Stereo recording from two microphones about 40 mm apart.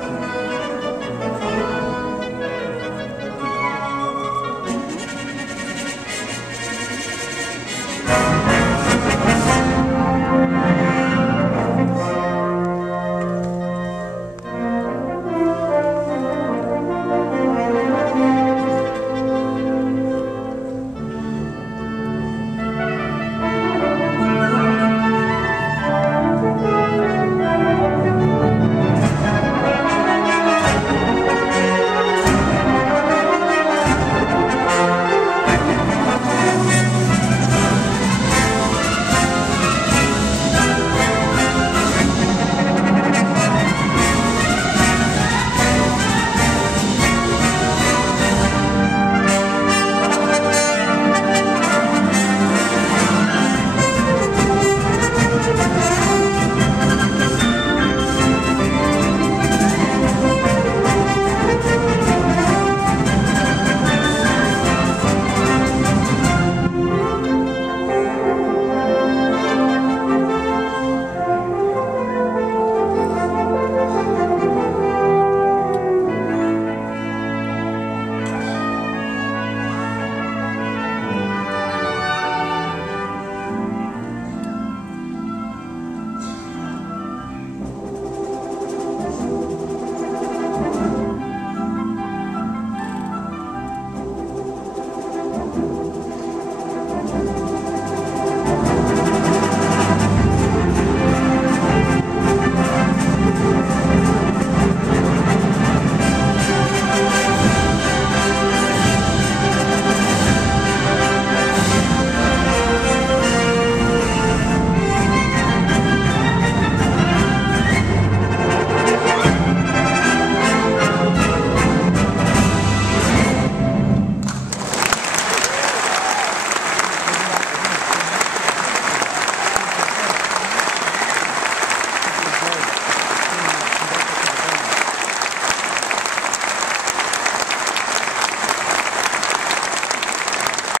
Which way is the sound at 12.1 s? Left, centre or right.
Centre.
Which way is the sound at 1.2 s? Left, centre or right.
Centre.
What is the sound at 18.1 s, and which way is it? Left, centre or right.
Brass instrument, centre.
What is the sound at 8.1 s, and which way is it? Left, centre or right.
Music, centre.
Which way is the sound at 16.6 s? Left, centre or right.
Centre.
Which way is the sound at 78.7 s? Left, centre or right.
Centre.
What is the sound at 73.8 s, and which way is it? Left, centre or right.
Brass instrument, right.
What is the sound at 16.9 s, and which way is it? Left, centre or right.
Brass instrument, centre.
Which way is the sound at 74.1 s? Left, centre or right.
Centre.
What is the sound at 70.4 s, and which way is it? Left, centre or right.
Music, centre.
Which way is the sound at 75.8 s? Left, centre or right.
Centre.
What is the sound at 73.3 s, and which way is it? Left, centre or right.
Brass instrument, centre.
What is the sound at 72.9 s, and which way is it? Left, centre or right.
Music, centre.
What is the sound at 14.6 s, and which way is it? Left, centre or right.
Music, centre.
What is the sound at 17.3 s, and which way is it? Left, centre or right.
Music, centre.